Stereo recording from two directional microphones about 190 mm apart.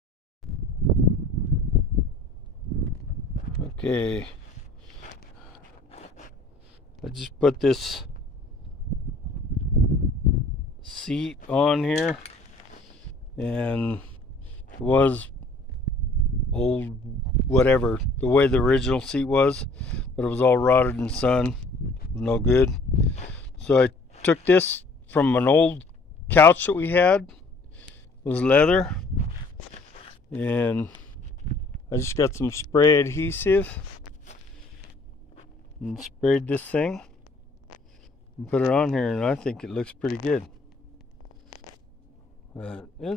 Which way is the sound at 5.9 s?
35° left (ahead or behind).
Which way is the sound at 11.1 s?
5° left (ahead or behind).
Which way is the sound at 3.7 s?
5° left (ahead or behind).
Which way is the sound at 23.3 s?
5° left (ahead or behind).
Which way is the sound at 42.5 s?
5° left (ahead or behind).